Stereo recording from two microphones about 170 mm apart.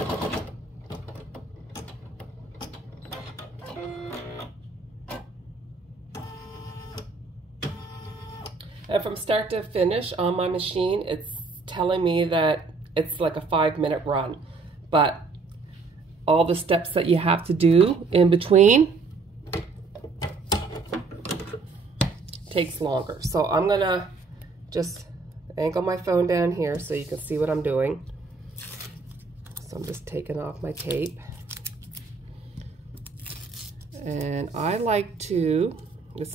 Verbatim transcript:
And from start to finish on my machine, it's telling me that it's like a five minute run. But all the steps that you have to do in between takes longer. So I'm gonna just angle my phone down here so you can see what I'm doing. So I'm just taking off my tape. And I like to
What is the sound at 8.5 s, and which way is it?
Speech, 30° right (ahead or behind).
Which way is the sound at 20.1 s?
20° left (ahead or behind).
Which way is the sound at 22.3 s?
30° right (ahead or behind).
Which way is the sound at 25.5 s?
20° right (ahead or behind).